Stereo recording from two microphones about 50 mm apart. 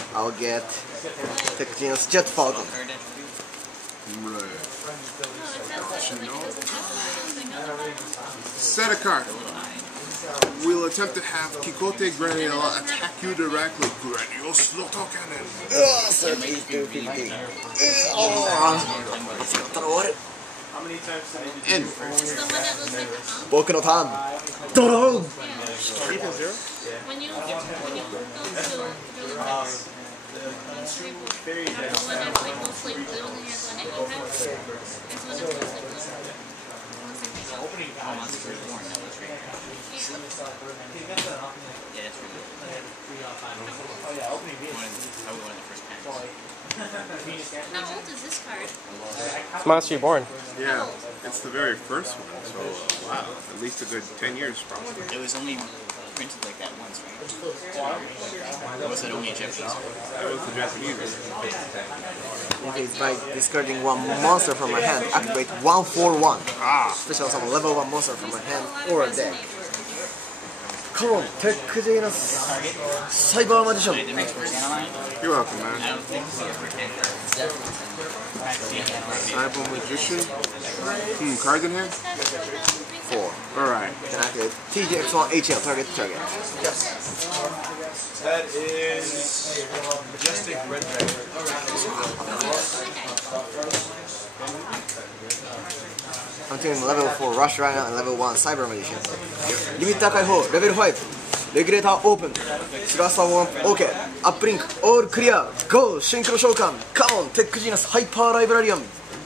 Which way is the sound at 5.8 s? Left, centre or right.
Left.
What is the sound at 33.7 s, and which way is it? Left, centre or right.
Speech, centre.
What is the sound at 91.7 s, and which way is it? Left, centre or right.
Speech, right.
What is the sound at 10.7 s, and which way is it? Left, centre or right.
Speech, left.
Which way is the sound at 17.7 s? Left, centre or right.
Right.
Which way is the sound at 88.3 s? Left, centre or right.
Centre.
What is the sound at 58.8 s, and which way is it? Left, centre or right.
Speech, centre.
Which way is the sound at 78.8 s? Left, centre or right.
Left.